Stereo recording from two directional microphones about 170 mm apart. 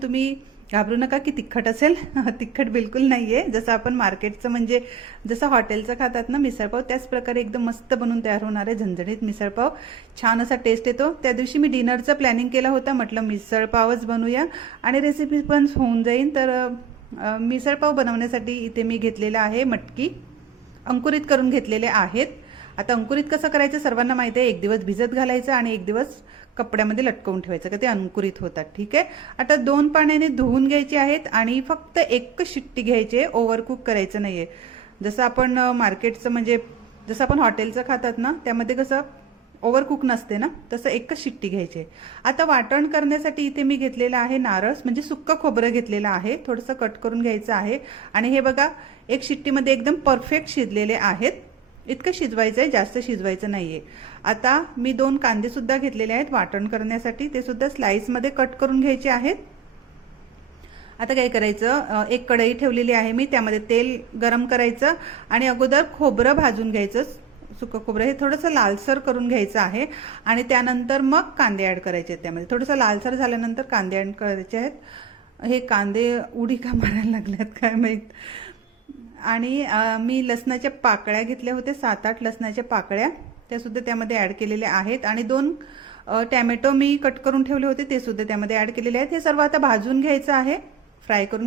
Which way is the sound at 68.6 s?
35° right (ahead or behind).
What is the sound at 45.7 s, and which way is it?
A woman's voice, 35° right (ahead or behind).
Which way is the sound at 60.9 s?
35° right (ahead or behind).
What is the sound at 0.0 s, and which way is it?
A woman's voice, 35° right (ahead or behind).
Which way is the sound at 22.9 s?
30° right (ahead or behind).